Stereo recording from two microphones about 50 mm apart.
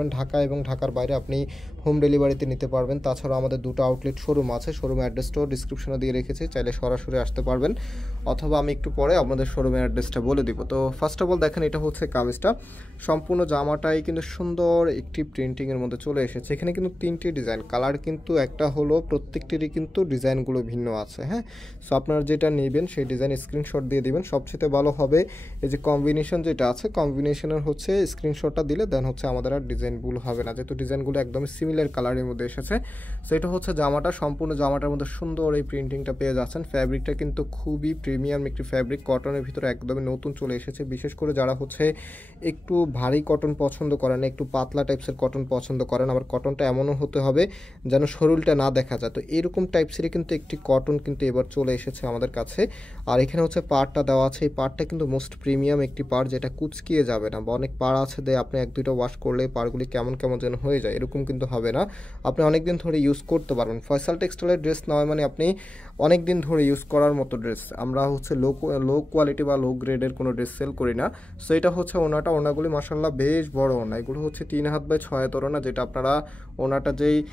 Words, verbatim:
ঢাকা এবং ঢাকার বাইরে আপনি হোম ডেলিভারিতে নিতে পারবেন। তাছাড়া আমাদের দুটো আউটলেট শোরুম আছে, শোরুমের অ্যাড্রেসটাও ডিসক্রিপশনে দিয়ে রেখেছি, চাইলে সরাসরি আসতে পারবেন অথবা আমি একটু পরে আপনাদের শোরুমের অ্যাড্রেসটা বলে দিব। তো ফার্স্ট অফ অল দেখেন, এটা হচ্ছে কামিজটা, সম্পূর্ণ জামাটাই কিন্তু সুন্দর একটি প্রিন্টিংয়ের মধ্যে চলে এসেছে। এখানে কিন্তু তিনটি ডিজাইন, কালার কিন্তু একটা হলো, প্রত্যেকটিরই কিন্তু ডিজাইনগুলো ভিন্ন আছে। হ্যাঁ, সো আপনারা যেটা নেবেন সেই ডিজাইন স্ক্রিনশট দিয়ে দিবেন। সবচেয়ে ভালো হবে এই যে কম্বিনেশন যেটা আছে, কম্বিনেশনের হচ্ছে স্ক্রিনশটটা দিলে দেন হচ্ছে আমাদের আর ডিজাইন ভুল হবে না, যেহেতু ডিজাইনগুলো একদম সিমিলার কালারের মধ্যে এসেছে। সো এটা হচ্ছে জামাটা, সম্পূর্ণ জামাটার মধ্যে সুন্দর এই প্রিন্টিংটা পেয়ে যাচ্ছেন। ফ্যাব্রিকটা কিন্তু খুবই প্রিমিয়াম একটি ফ্যাব্রিক, কটনের ভিতরে একদমই নতুন চলে এসেছে। বিশেষ করে যারা হচ্ছে একটু ভারী কটন পছন্দ করেন, একটু পাতলা টাইপসের কটন পছন্দ করেন, আবার কটনটা এমনও হতে হবে যেন শরীরটা না দেখা যায়, তো এরকম টাইপসেরই কিন্তু একটি কটন কিন্তু এবার চলে এসেছে আমাদের কাছে। আর এখানে হচ্ছে পাড়টা দেওয়া আছে, এই পাড়টা কিন্তু মোস্ট প্রিমিয়াম একটি পাড়, যেটা কুচকিয়ে যাবে না, বা অনেক পাড় আছে যে আপনি এক দুইটা ওয়াশ করলে পাড়গুলি কেমন কেমন যেন হয়ে যায়, এরকম কিন্তু হবে না, আপনি অনেকদিন ধরে ইউজ করতে পারবেন। ফয়সাল টেক্সটাইলের ড্রেস নয় মানে আপনি অনেক দিন ধরে ইউজ করার মতো ড্রেস। আমরা হচ্ছে লো লো কোয়ালিটি বা লো গ্রেডের কোনো ড্রেস সেল করি না। সো এটা হচ্ছে ওনাটা, ওনাগুলি মাশাআল্লাহ বেশ বড় ওনা, এগুলো হচ্ছে তিন হাত বাই ছয় হাত ওনা, যেটা আপনারা ওনাটা যেই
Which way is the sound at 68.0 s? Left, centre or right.
Left.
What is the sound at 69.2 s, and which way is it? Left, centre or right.
Speech, left.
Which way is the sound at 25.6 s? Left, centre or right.
Left.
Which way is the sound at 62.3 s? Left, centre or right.
Centre.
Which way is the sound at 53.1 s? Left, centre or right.
Centre.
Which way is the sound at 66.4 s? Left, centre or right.
Left.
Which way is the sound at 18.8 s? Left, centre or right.
Right.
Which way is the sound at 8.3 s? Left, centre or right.
Centre.